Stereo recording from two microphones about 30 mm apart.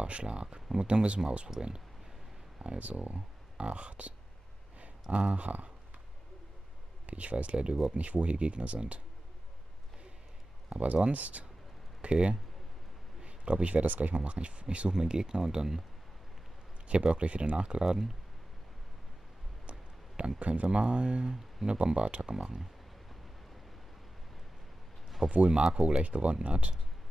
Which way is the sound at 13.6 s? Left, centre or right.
Right.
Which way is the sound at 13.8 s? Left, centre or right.
Right.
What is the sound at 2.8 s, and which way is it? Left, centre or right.
Speech, right.